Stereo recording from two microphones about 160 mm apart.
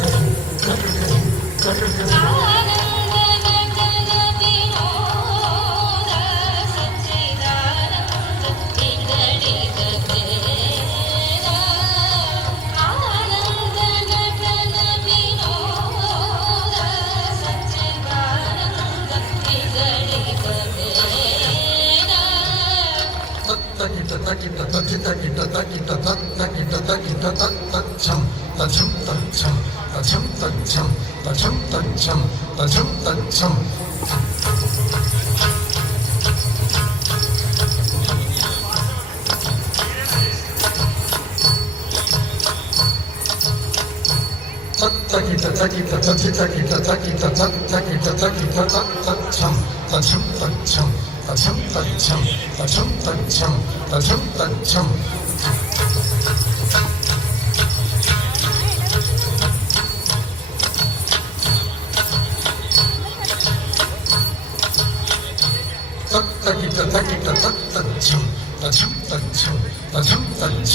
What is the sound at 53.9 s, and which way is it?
Speech, 40° left (ahead or behind).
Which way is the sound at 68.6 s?
40° left (ahead or behind).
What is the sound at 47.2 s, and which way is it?
Jingle bell, 40° left (ahead or behind).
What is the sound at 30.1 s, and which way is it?
A man's voice, 35° left (ahead or behind).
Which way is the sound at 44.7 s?
40° left (ahead or behind).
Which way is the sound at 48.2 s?
40° left (ahead or behind).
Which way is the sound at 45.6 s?
40° left (ahead or behind).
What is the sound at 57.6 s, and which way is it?
Music, 35° left (ahead or behind).